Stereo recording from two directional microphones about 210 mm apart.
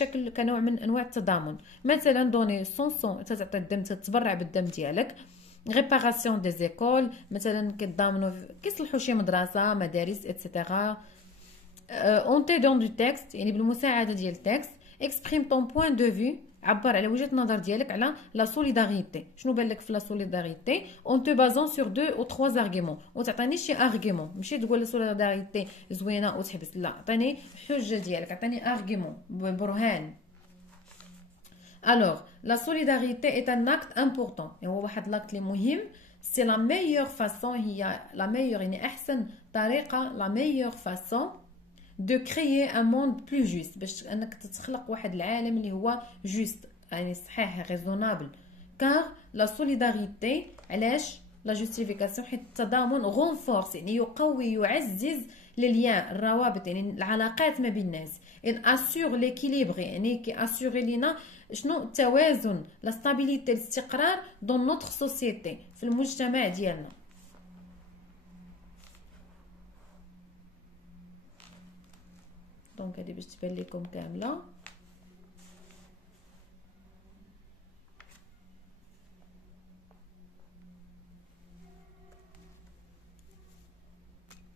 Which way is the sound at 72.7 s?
35° left (ahead or behind).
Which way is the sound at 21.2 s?
35° left (ahead or behind).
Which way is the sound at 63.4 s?
35° left (ahead or behind).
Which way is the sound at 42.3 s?
35° left (ahead or behind).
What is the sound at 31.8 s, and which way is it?
Speech, 35° left (ahead or behind).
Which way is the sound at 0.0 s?
35° left (ahead or behind).